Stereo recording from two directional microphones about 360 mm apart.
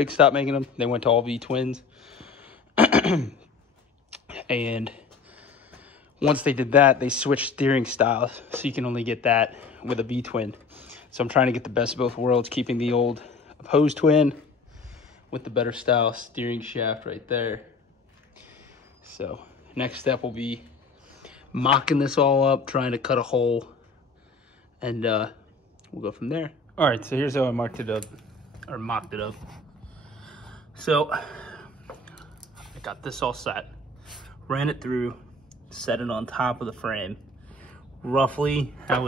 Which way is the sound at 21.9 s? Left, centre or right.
Centre.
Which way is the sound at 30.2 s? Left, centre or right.
Centre.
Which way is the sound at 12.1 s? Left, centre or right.
Centre.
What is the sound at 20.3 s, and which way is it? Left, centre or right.
Speech, centre.